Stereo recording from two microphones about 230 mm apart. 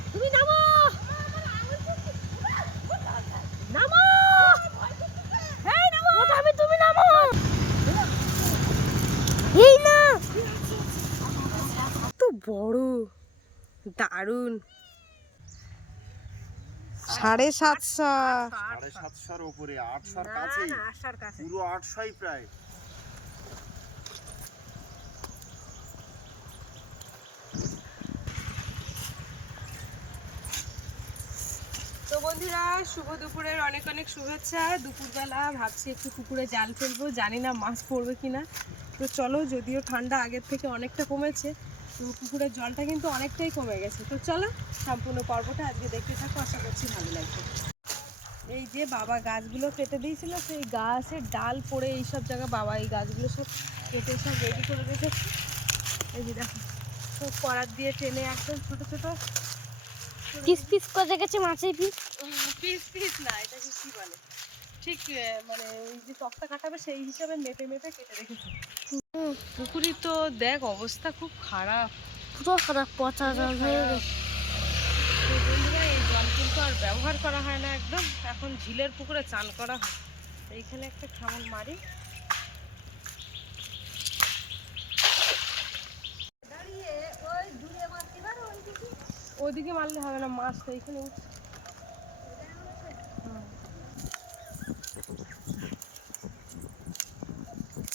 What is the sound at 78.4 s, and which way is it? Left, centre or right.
Speech, centre.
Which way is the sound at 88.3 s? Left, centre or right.
Centre.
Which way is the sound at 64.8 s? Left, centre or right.
Centre.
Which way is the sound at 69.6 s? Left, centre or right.
Centre.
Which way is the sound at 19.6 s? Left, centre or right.
Right.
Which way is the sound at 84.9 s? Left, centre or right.
Centre.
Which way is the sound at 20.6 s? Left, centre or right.
Centre.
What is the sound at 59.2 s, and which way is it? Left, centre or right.
Speech, centre.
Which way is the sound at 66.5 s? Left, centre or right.
Centre.